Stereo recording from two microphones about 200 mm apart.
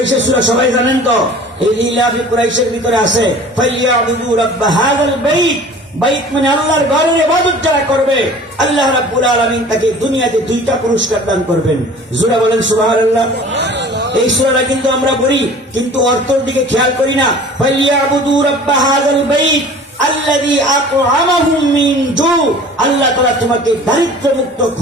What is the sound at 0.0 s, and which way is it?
A man's voice, 65° right (ahead or behind).